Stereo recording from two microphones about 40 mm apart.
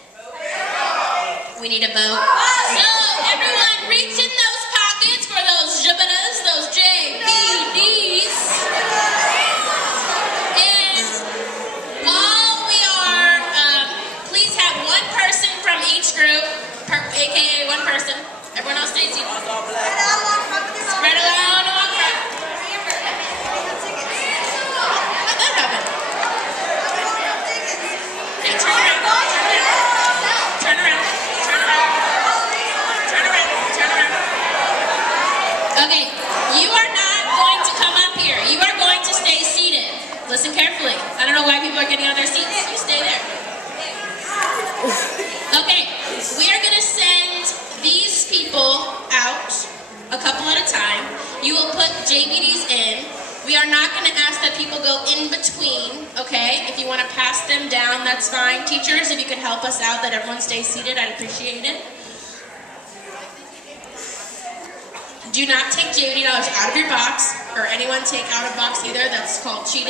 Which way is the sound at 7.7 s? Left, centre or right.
Centre.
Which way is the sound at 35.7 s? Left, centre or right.
Right.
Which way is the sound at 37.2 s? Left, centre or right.
Centre.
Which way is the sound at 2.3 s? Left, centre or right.
Centre.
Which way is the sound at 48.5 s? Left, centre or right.
Right.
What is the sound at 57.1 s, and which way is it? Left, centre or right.
A woman's voice, right.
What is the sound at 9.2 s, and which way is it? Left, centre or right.
Crowd, centre.